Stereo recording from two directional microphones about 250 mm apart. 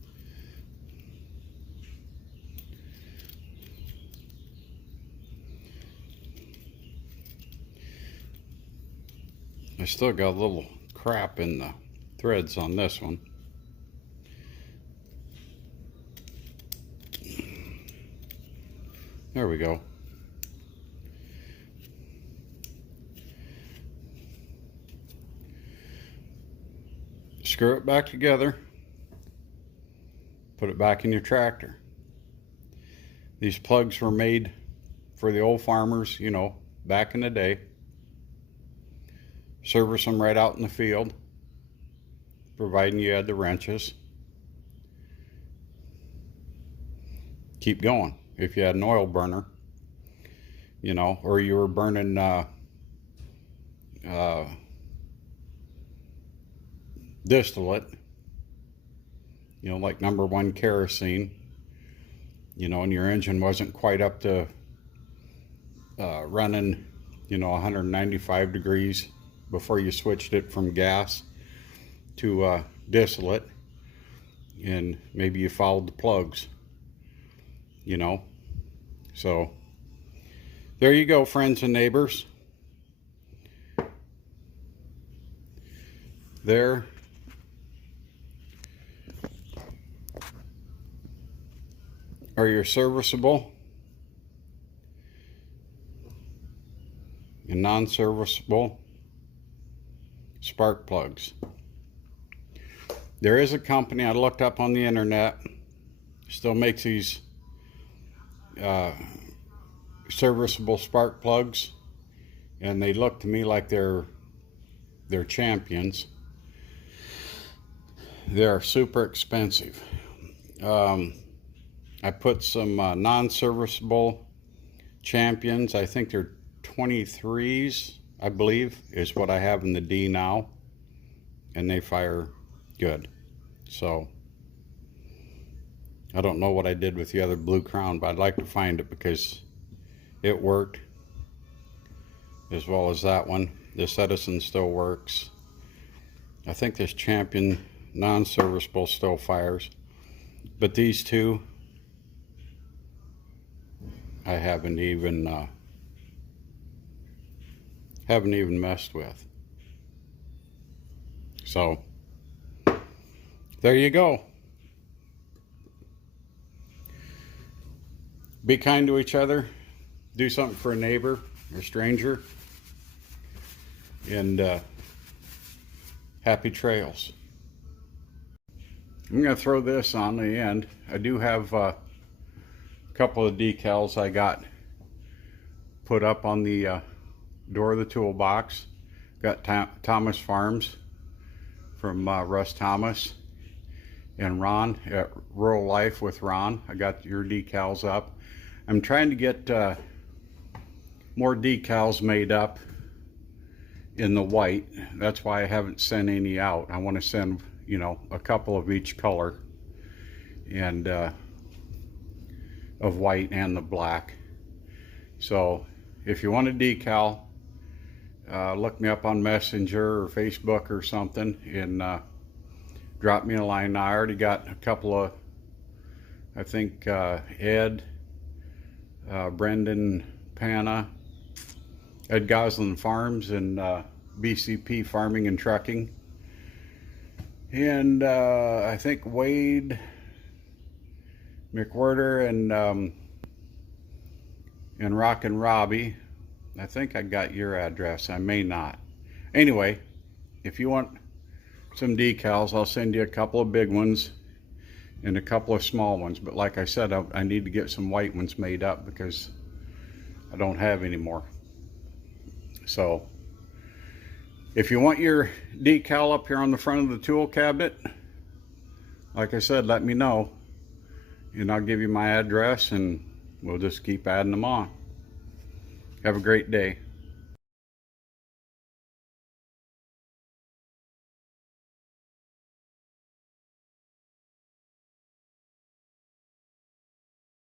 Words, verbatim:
I still got a little crap in the threads on this one. There we go. Screw it back together. Put it back in your tractor. These plugs were made for the old farmers, you know, back in the day. Service them right out in the field, providing you had the wrenches. Keep going. If you had an oil burner, you know, or you were burning uh, uh, distillate, you know, like number one kerosene, you know, and your engine wasn't quite up to uh, running, you know, one hundred ninety-five degrees before you switched it from gas to uh, distillate, and maybe you followed the plugs, you know. So there you go, friends and neighbors. There are your serviceable and non-serviceable spark plugs. There is a company I looked up on the internet, still makes these uh, serviceable spark plugs, and they look to me like they're they're champions. They're super expensive. Um, I put some uh, non-serviceable champions. I think they're twenty-threes, I believe, is what I have in the D now, and they fire good. So I don't know what I did with the other Blue Crown, but I'd like to find it because it worked, as well as that one. This Edison still works. I think this Champion non-serviceable still fires, but these two I haven't even uh, haven't even messed with. So there you go. Be kind to each other. Do something for a neighbor or stranger. And uh, happy trails. I'm going to throw this on the end. I do have uh, a couple of decals I got put up on the uh, door of the toolbox. Got Th Thomas Farms from uh, Russ Thomas and Ron at Rural Life with Ron. I got your decals up. I'm trying to get uh, more decals made up in the white. That's why I haven't sent any out. I want to send, you know, a couple of each color, and uh, of white and the black. So if you want a decal, uh, look me up on Messenger or Facebook or something, and uh, drop me a line. I already got a couple of, I think uh, Ed, uh, Brendan Pana, Ed Goslin Farms, and uh, B C P Farming and Trucking, and uh, I think Wade McWhirter and um, and Rock and Robbie. I think I got your address. I may not. Anyway, if you want some decals, I'll send you a couple of big ones and a couple of small ones. But like I said, I, I need to get some white ones made up because I don't have any more. So if you want your decal up here on the front of the tool cabinet, like I said, let me know, and I'll give you my address, and we'll just keep adding them on. Have a great day.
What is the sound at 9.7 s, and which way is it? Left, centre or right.
Speech, left.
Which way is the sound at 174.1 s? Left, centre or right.
Left.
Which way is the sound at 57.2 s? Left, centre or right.
Left.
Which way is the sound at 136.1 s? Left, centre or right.
Left.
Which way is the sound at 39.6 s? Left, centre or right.
Left.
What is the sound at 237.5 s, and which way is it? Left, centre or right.
Speech, centre.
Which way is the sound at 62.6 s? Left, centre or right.
Left.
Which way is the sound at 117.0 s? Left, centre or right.
Left.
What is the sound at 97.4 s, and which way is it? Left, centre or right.
Speech, left.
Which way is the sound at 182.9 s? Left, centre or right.
Centre.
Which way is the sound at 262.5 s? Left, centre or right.
Centre.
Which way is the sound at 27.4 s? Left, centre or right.
Left.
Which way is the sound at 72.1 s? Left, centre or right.
Left.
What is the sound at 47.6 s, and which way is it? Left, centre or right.
Speech, left.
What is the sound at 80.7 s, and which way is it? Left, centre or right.
Speech, left.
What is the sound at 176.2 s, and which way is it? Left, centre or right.
Speech, left.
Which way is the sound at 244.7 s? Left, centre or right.
Centre.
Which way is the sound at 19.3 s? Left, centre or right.
Left.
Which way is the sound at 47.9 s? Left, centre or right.
Left.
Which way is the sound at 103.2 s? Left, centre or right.
Left.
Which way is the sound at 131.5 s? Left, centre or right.
Left.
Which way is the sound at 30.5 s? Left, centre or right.
Left.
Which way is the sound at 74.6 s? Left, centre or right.
Left.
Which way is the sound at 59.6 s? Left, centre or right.
Left.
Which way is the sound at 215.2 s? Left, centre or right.
Centre.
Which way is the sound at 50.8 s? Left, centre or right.
Left.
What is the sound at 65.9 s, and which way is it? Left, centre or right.
Speech, left.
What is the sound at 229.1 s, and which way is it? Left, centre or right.
Speech, centre.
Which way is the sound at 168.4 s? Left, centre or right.
Left.